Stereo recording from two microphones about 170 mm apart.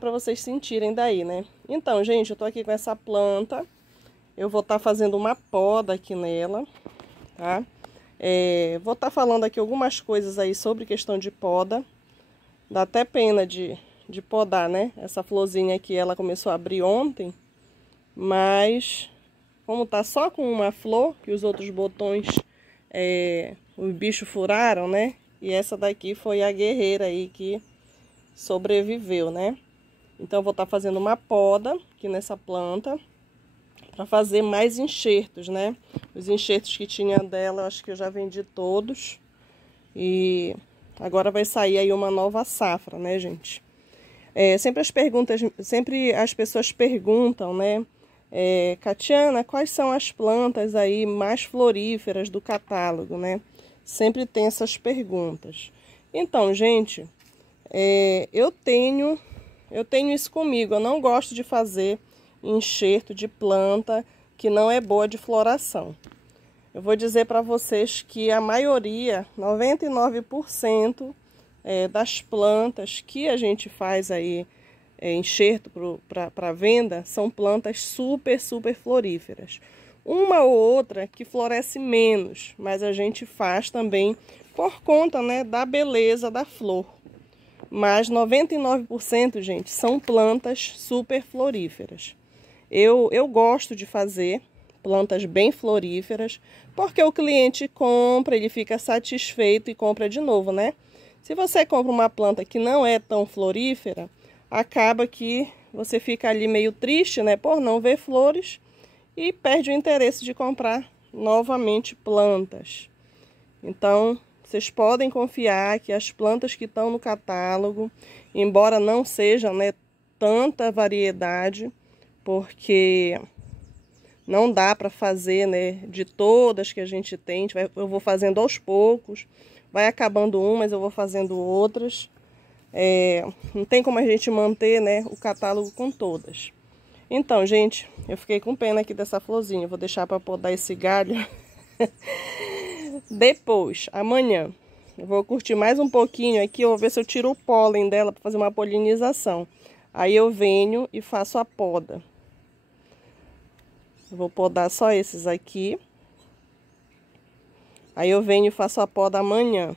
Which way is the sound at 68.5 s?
10° left (ahead or behind).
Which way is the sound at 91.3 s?
5° left (ahead or behind).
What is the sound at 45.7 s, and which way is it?
Speech, 15° left (ahead or behind).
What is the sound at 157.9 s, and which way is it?
Speech, 5° left (ahead or behind).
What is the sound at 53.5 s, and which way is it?
Speech, 35° left (ahead or behind).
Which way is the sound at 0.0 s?
Centre (ahead or behind).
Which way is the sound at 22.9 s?
10° right (ahead or behind).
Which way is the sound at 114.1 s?
10° left (ahead or behind).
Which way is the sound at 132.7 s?
15° left (ahead or behind).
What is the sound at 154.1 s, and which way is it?
Speech, 5° left (ahead or behind).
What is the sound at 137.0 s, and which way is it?
Speech, 10° left (ahead or behind).